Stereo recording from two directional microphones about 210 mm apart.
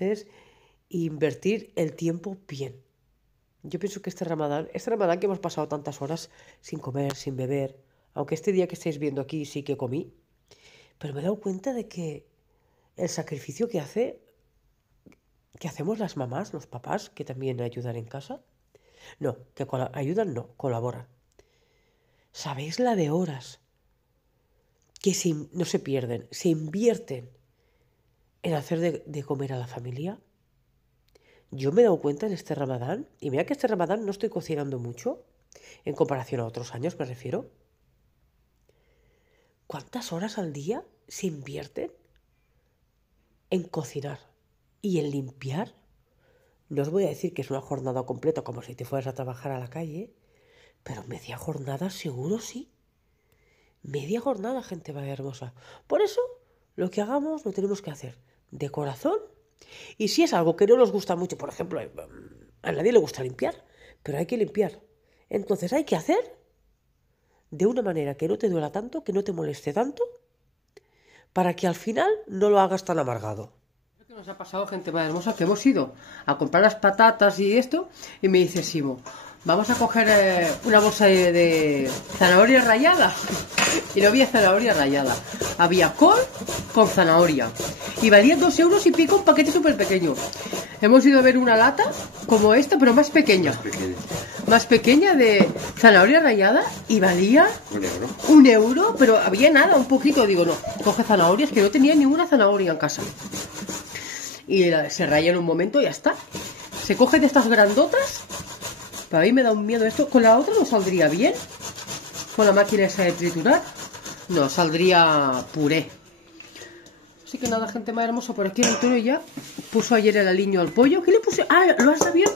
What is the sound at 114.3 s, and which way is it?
Speech, 35° left (ahead or behind).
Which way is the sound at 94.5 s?
45° left (ahead or behind).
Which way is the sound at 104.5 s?
40° left (ahead or behind).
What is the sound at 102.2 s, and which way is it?
Speech, 55° left (ahead or behind).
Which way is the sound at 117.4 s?
20° left (ahead or behind).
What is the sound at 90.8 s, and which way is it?
Speech, 45° left (ahead or behind).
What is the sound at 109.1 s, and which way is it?
Speech, 40° left (ahead or behind).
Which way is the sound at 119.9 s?
50° left (ahead or behind).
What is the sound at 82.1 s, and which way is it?
Speech, 45° left (ahead or behind).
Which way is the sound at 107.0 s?
30° left (ahead or behind).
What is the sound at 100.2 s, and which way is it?
Speech, 35° left (ahead or behind).